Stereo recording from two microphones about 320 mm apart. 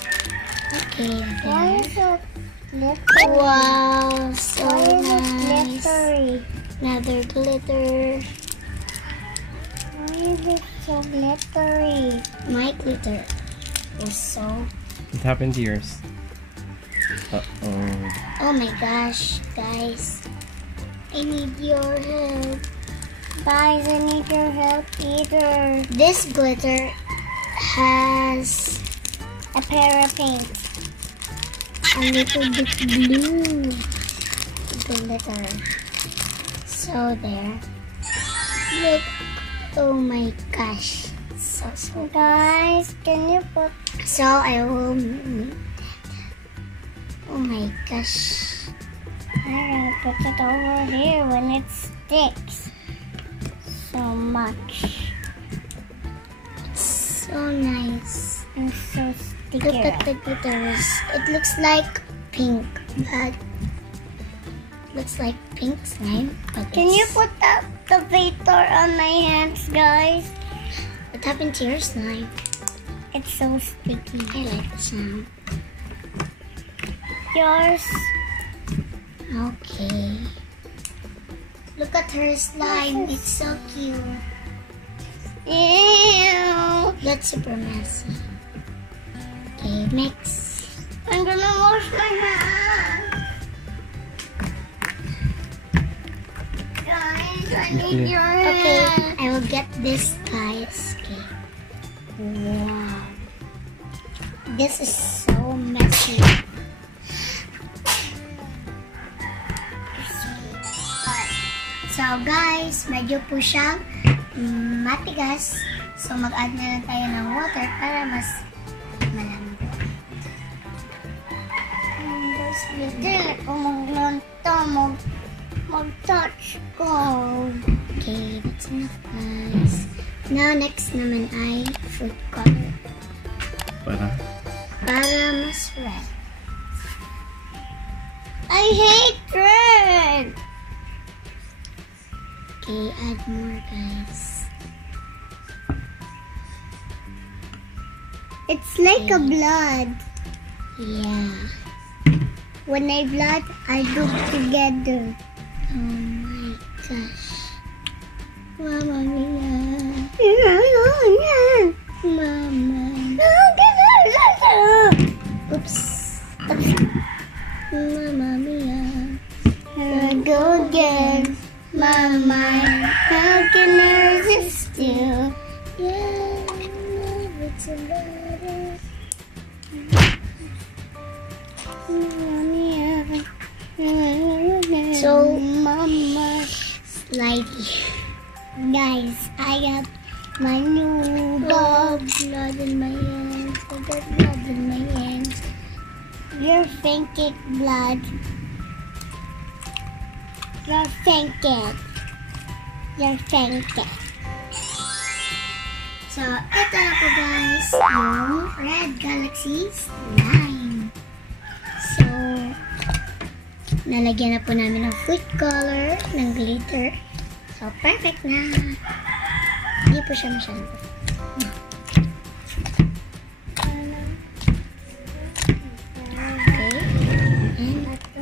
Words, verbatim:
Okay. Why is it glittery? Wow, so Why is nice. it glittery? Another glitter. Why is it so glittery? My glitter is so... What happened to yours? Uh-oh. Oh my gosh, guys. I need your help. Guys, I need your help either. This glitter has a pair of paint. A little bit blue glitter. So there. Look. Oh my gosh. So, so guys, can you put... So I will... Oh my gosh. I'll put it over here when it sticks so much. It's so nice and so sticky. Look at the glitters. It looks like pink, but looks like pink slime. But can you put the, the vapor on my hands, guys? What happened to your slime? It's so sticky. I like the sound. Yours. Okay. Look at her slime. It's so cute. Ew. That's super messy. Okay, mix. I'm gonna wash my hands. Guys, I need your hands. Okay, I will get this, guys. Okay. Wow. This is so messy. So guys, medyo po siyang matigas. So mag-add na lang tayo ng water para mas malambot. There's glitter ko maglanta, mag mag-touch ko. Okay, that's enough guys. Now next naman ay food color. Para? Para mas red. I hate red! Okay, add more guys. It's like okay. a blood. Yeah. When I blood, I group together. Oh my gosh. Mama mia. Mama. Oops. Oops. Mama mia. Here I go again. Mama, how can I resist you? Yeah, love it's a better. So, Mama, slidey. Guys, I got my new dog. Oh, blood in my hands. I got blood in my hands. You're thinking blood. You're thinking. You're thinking. So, ito na po guys, yung Red Galaxy slime. So, nalagyan na po namin ng food color, ng glitter. So, perfect na. Hindi po siya masyado.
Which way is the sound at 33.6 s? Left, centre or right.
Centre.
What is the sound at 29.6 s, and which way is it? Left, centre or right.
Child singing, right.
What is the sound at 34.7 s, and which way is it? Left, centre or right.
Crumpling, centre.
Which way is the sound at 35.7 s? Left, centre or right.
Centre.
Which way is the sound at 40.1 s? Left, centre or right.
Centre.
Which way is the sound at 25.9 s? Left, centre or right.
Centre.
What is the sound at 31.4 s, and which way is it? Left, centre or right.
Music, centre.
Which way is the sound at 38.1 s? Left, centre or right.
Centre.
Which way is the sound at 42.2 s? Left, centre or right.
Right.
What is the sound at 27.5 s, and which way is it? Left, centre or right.
Child singing, centre.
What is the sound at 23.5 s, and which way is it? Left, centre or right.
Child singing, right.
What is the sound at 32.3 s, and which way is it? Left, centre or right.
Speech, centre.